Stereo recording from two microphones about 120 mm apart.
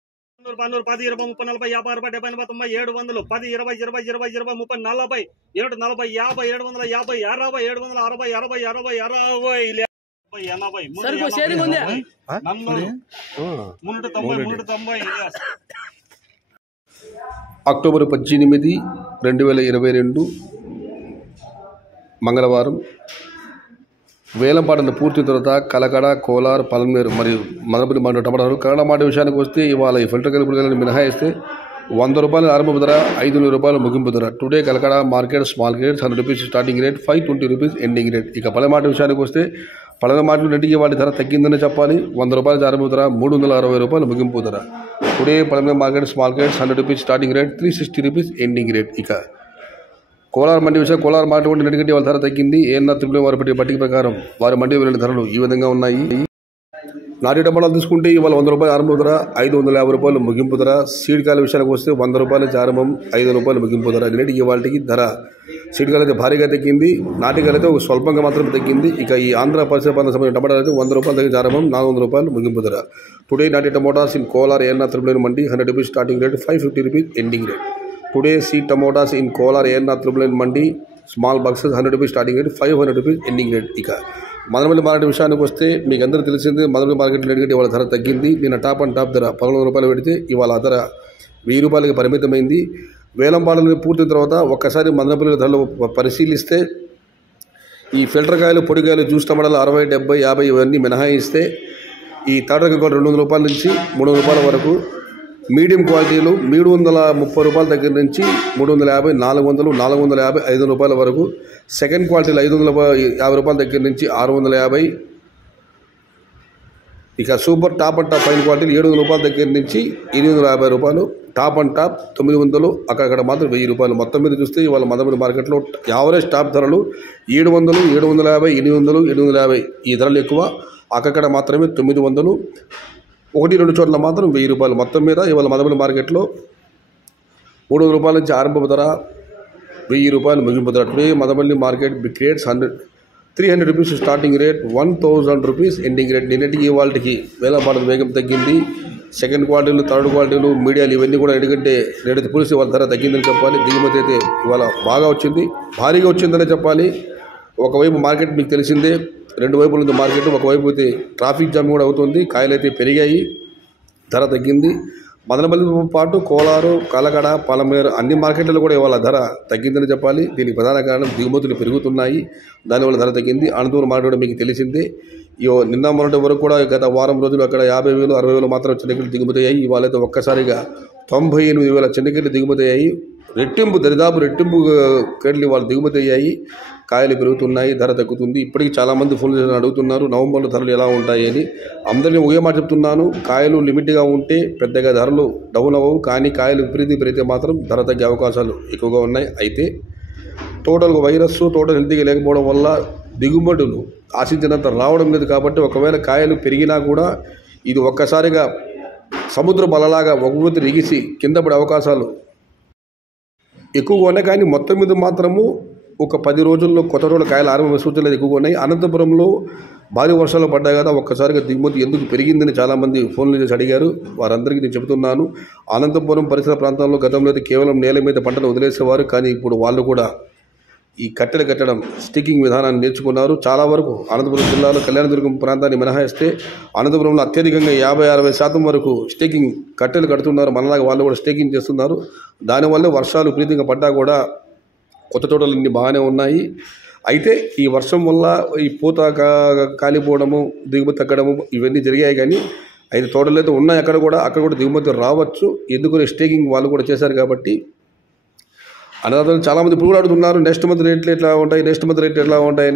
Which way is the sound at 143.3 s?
20° right (ahead or behind).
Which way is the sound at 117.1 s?
30° right (ahead or behind).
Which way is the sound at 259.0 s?
35° right (ahead or behind).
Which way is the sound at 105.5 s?
30° right (ahead or behind).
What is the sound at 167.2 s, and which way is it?
A man's voice, 30° right (ahead or behind).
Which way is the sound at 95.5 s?
30° right (ahead or behind).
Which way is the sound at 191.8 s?
35° right (ahead or behind).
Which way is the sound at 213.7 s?
30° right (ahead or behind).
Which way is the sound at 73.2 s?
20° right (ahead or behind).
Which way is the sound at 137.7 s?
25° right (ahead or behind).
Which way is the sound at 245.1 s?
30° right (ahead or behind).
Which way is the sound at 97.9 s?
35° right (ahead or behind).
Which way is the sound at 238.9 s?
35° right (ahead or behind).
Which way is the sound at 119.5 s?
30° right (ahead or behind).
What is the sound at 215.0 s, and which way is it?
A man's voice, 25° right (ahead or behind).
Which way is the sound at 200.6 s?
25° right (ahead or behind).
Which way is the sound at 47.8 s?
10° right (ahead or behind).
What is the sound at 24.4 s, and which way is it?
A man's voice, 15° right (ahead or behind).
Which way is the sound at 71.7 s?
30° right (ahead or behind).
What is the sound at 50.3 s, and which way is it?
A man's voice, 20° right (ahead or behind).